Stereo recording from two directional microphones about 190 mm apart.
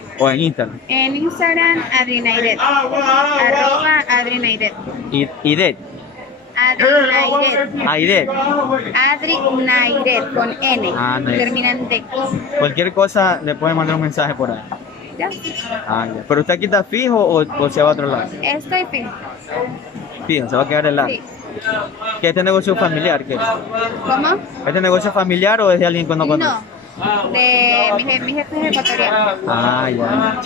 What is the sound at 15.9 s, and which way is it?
Speech, 15° left (ahead or behind).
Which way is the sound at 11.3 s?
15° right (ahead or behind).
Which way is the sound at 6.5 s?
90° right.